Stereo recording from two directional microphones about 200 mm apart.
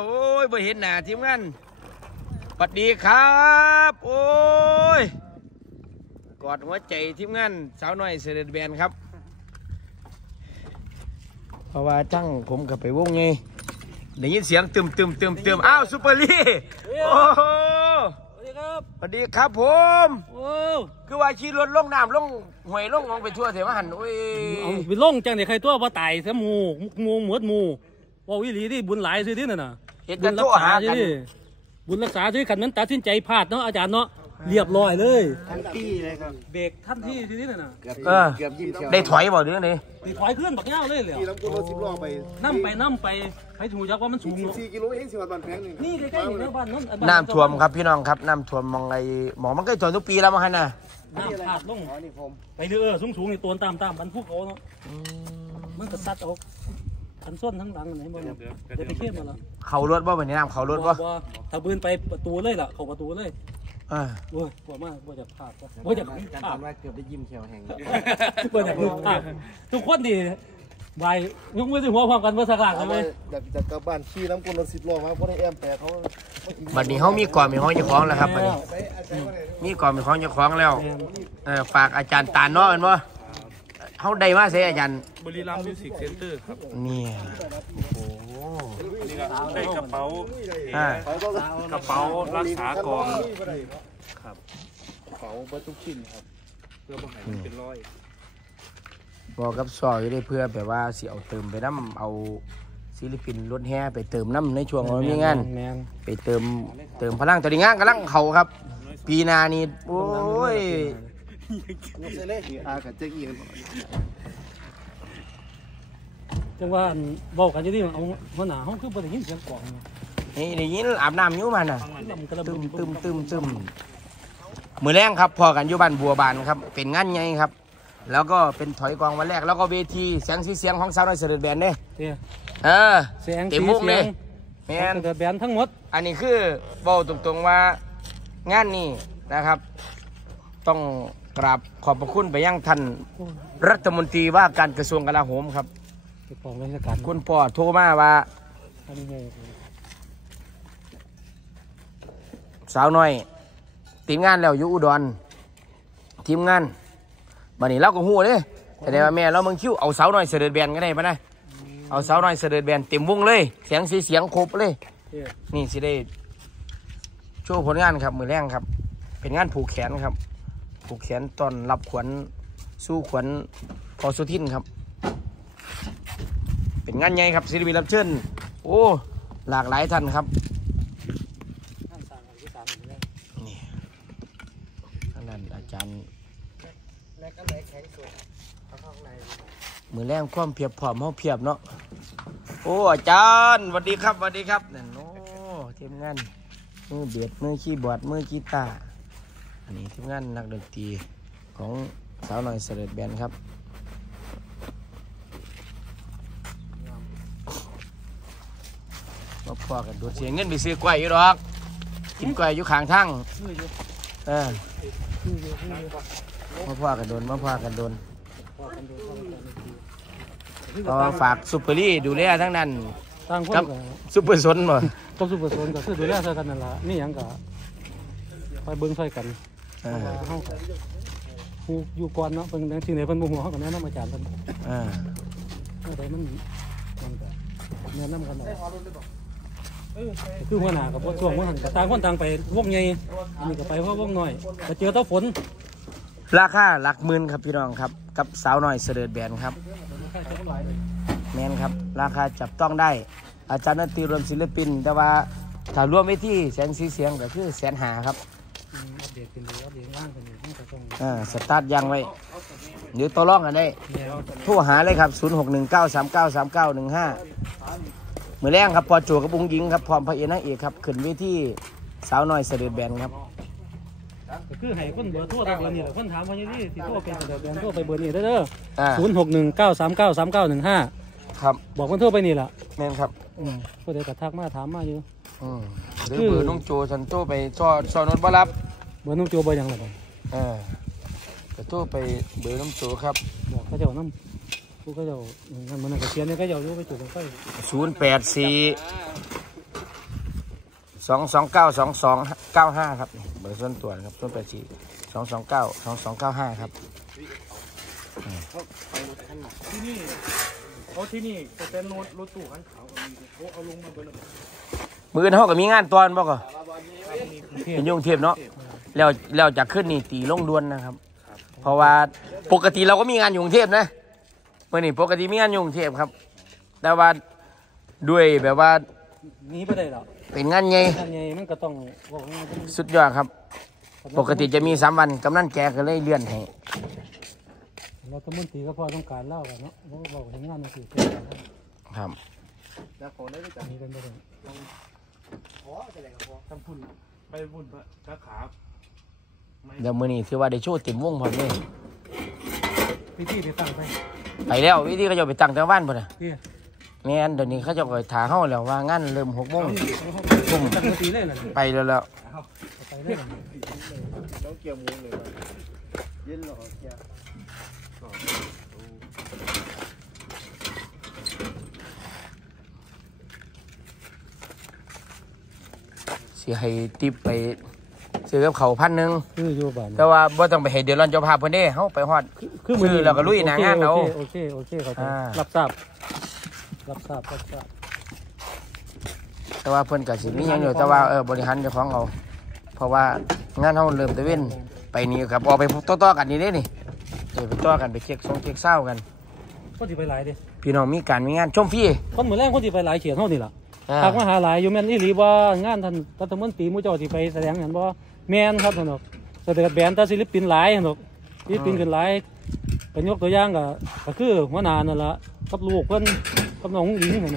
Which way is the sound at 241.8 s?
30° left (ahead or behind).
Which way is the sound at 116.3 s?
30° left (ahead or behind).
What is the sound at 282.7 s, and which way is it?
Speech, 20° right (ahead or behind).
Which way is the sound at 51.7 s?
40° left (ahead or behind).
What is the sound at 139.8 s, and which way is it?
Dog, 35° right (ahead or behind).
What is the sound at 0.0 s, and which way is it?
Speech, 25° left (ahead or behind).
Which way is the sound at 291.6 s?
25° right (ahead or behind).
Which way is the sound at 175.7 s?
Centre (ahead or behind).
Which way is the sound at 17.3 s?
30° left (ahead or behind).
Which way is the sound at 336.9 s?
Centre (ahead or behind).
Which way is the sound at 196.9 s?
10° left (ahead or behind).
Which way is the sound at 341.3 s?
40° right (ahead or behind).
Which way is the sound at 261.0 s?
10° left (ahead or behind).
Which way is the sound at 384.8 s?
10° right (ahead or behind).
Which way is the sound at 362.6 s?
Centre (ahead or behind).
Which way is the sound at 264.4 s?
15° left (ahead or behind).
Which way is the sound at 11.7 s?
30° left (ahead or behind).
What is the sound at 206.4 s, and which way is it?
Vehicle, centre (ahead or behind).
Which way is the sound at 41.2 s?
Centre (ahead or behind).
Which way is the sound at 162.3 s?
10° right (ahead or behind).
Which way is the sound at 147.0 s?
25° right (ahead or behind).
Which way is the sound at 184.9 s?
Centre (ahead or behind).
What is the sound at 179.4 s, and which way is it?
A man's voice, 10° left (ahead or behind).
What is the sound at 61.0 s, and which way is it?
A man's voice, 25° left (ahead or behind).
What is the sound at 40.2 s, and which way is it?
A man's voice, 35° left (ahead or behind).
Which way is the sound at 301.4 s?
10° right (ahead or behind).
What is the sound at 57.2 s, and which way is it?
A man's voice, 25° left (ahead or behind).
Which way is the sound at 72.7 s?
Centre (ahead or behind).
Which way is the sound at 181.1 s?
Centre (ahead or behind).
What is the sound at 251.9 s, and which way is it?
A man's voice, 10° left (ahead or behind).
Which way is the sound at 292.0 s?
Centre (ahead or behind).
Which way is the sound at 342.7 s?
Centre (ahead or behind).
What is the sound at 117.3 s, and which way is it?
Speech, 30° left (ahead or behind).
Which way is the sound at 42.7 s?
30° left (ahead or behind).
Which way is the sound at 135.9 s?
20° right (ahead or behind).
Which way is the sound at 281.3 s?
20° right (ahead or behind).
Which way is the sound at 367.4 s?
Centre (ahead or behind).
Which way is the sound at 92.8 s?
Centre (ahead or behind).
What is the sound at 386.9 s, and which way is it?
Speech, 5° left (ahead or behind).